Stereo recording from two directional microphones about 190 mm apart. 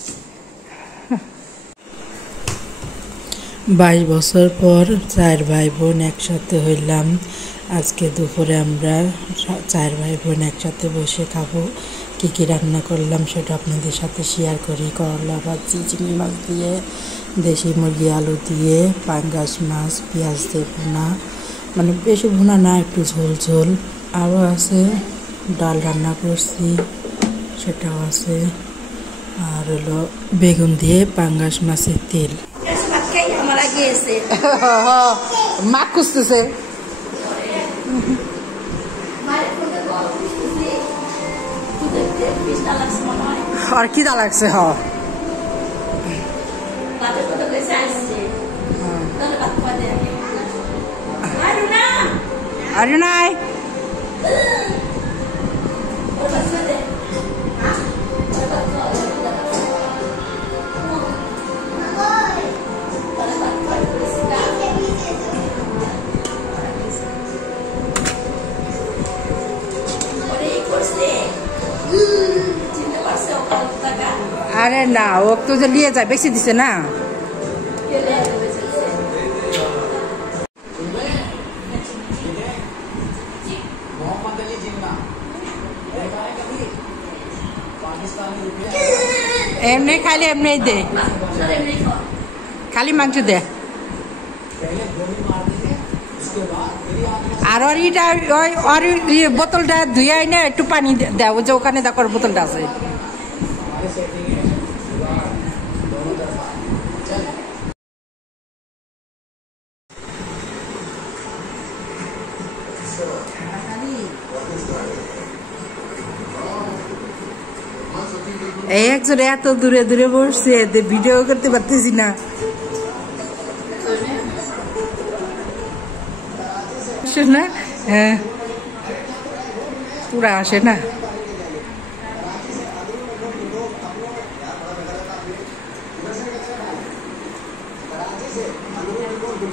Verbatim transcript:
বাইশ বছর পর চার ভাই বোন একসাথে হইলাম। আজকে দুপুরে আমরা চার ভাই বোন একসাথে বসে খাবো। কী কী রান্না করলাম সেটা আপনাদের সাথে শেয়ার করি। করলা ভাজি, চিংড়ি মাছ দিয়ে, দেশি মুরগি আলু দিয়ে, পাঙ্গাস মাছ পেঁয়াজ দিয়ে ভুনা, মানে বেশি ভুনা না, একটু ঝোল ঝোল। আরও আছে ডাল রান্না করছি, সেটাও আছে। আর হলো বেগুন দিয়ে পাঙ্গাস মাছের তেল। মা খুঁজতেছে আর কি দা লাগছে। হ আর নাই আরে না, ও তো যে নিয়ে যায় বেশি দিছে না। এমনি খালি এমনি দে, খালি মাংস দে। আর ওর ইটা ওই ওর বোতলটা ধুয়ে আইনে একটু পানি দেও, যে ওখানে দেখো বোতলটা আছে। এই একজনে এত দূরে দূরে বসছে, ভিডিও করতে পারতেছি না। না হ্যাঁ, পুরা আসে না।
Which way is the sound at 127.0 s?
10° right (ahead or behind).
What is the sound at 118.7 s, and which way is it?
A man's voice, centre (ahead or behind).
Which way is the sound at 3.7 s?
Centre (ahead or behind).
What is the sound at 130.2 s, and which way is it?
A woman's voice, 10° right (ahead or behind).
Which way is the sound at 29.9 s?
Centre (ahead or behind).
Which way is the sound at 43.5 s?
15° right (ahead or behind).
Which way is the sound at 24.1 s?
Centre (ahead or behind).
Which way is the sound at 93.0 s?
Centre (ahead or behind).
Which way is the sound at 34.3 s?
20° right (ahead or behind).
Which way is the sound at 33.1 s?
50° right (ahead or behind).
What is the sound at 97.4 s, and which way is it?
A man's voice, 5° right (ahead or behind).